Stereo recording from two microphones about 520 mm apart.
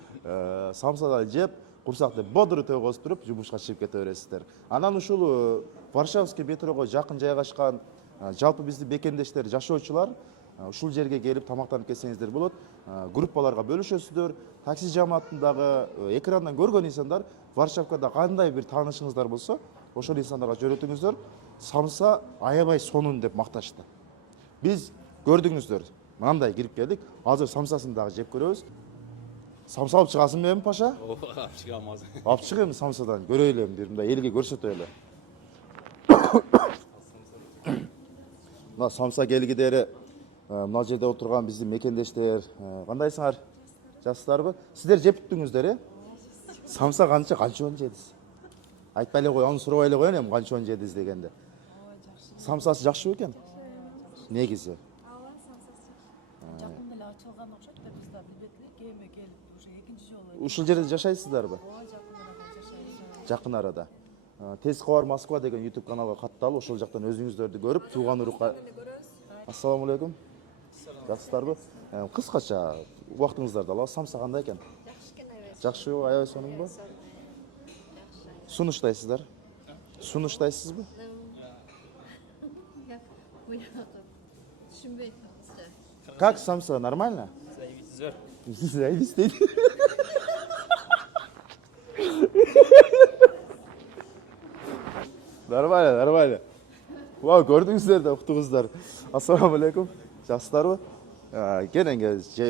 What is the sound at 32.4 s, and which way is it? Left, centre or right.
A man's voice, right.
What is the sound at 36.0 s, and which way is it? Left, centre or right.
Cough, centre.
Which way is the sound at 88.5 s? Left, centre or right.
Centre.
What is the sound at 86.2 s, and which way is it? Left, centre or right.
A man's voice, centre.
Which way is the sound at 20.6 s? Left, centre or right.
Right.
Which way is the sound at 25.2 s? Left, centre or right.
Right.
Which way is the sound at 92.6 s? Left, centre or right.
Centre.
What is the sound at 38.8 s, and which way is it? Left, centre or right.
Speech, centre.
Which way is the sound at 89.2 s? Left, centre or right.
Centre.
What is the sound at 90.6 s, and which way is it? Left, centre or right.
Snicker, centre.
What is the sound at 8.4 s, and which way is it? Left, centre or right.
A man's voice, right.